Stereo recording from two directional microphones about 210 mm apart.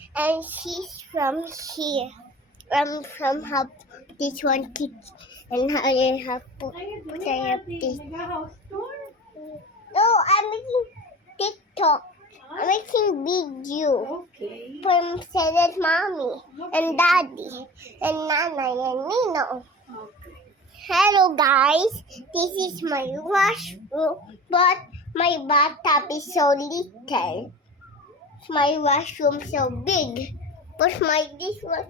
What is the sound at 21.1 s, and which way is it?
A child's voice, 20° right (ahead or behind).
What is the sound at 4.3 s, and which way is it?
A child's voice, 40° left (ahead or behind).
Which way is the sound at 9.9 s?
30° left (ahead or behind).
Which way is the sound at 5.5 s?
15° left (ahead or behind).